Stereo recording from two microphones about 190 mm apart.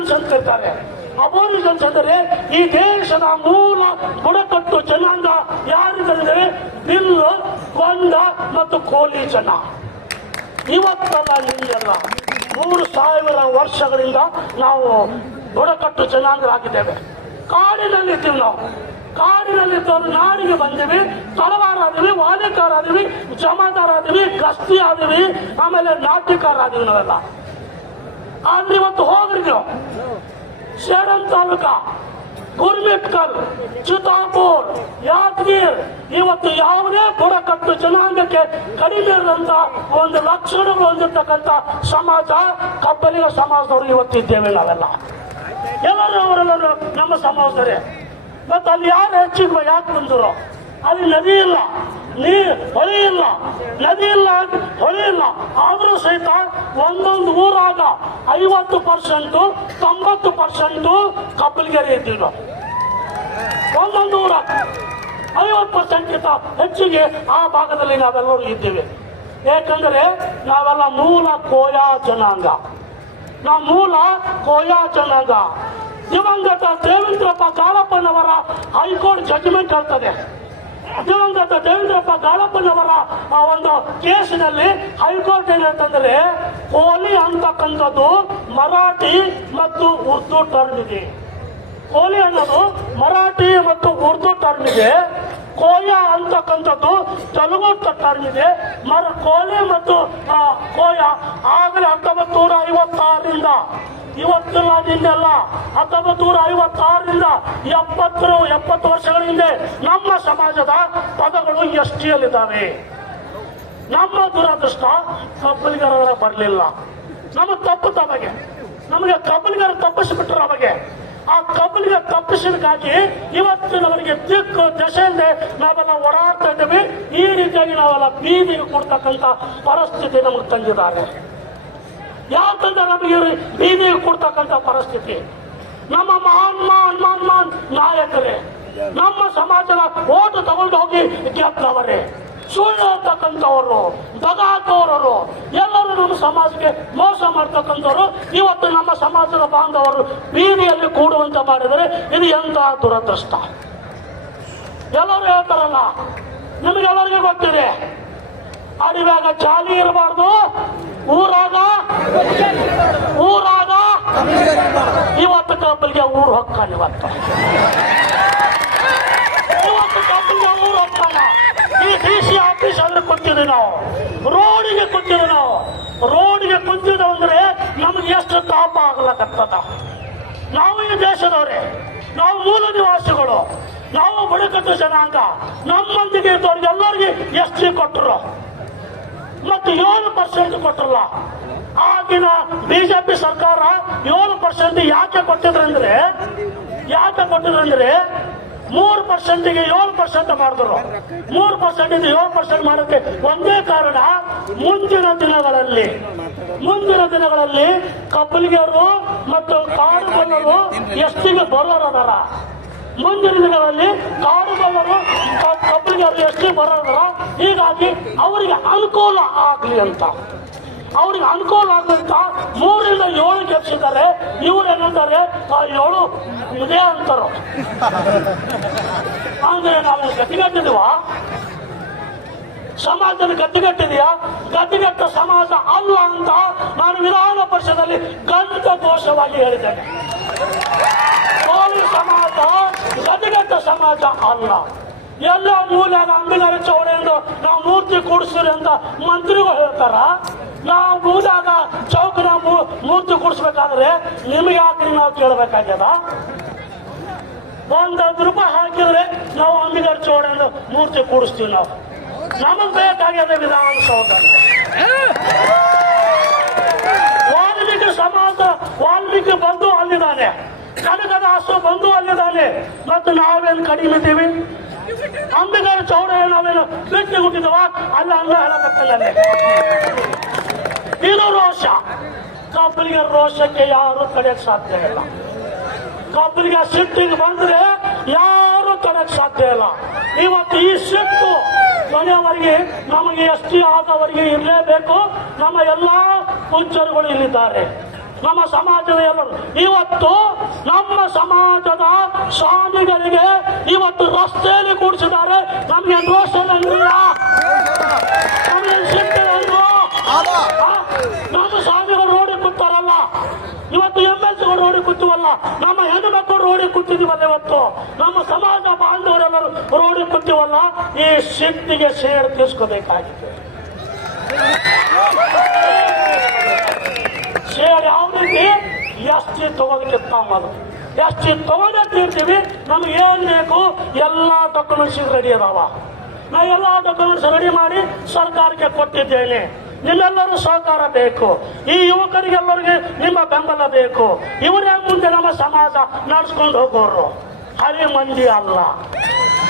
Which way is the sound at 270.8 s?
40° left (ahead or behind).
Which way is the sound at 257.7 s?
40° left (ahead or behind).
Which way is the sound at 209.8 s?
40° left (ahead or behind).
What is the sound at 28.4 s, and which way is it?
A man's voice, 35° left (ahead or behind).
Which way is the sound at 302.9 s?
35° left (ahead or behind).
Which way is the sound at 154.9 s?
30° left (ahead or behind).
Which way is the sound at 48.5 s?
40° left (ahead or behind).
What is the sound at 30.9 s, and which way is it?
A man's voice, 35° left (ahead or behind).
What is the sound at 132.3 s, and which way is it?
A man's voice, 35° left (ahead or behind).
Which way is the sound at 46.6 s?
40° left (ahead or behind).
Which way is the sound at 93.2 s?
40° left (ahead or behind).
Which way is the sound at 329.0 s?
35° left (ahead or behind).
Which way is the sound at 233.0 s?
35° left (ahead or behind).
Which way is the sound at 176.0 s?
40° left (ahead or behind).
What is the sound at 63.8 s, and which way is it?
A man's voice, 35° left (ahead or behind).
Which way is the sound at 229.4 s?
35° left (ahead or behind).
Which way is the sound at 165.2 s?
35° left (ahead or behind).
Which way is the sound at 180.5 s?
40° left (ahead or behind).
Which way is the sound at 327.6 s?
35° left (ahead or behind).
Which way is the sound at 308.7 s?
35° left (ahead or behind).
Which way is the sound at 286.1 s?
40° left (ahead or behind).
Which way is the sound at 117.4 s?
40° left (ahead or behind).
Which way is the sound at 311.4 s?
35° left (ahead or behind).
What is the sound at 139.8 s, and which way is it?
A man's voice, 35° left (ahead or behind).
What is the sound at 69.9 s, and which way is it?
A man's voice, 35° left (ahead or behind).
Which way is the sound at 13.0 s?
35° left (ahead or behind).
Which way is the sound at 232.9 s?
35° left (ahead or behind).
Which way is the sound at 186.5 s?
40° left (ahead or behind).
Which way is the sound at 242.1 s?
35° left (ahead or behind).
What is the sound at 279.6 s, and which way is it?
Run, 60° left (ahead or behind).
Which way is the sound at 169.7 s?
35° left (ahead or behind).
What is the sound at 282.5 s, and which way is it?
A man's voice, 40° left (ahead or behind).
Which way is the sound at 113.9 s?
40° left (ahead or behind).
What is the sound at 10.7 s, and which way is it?
A man's voice, 35° left (ahead or behind).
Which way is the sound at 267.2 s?
40° left (ahead or behind).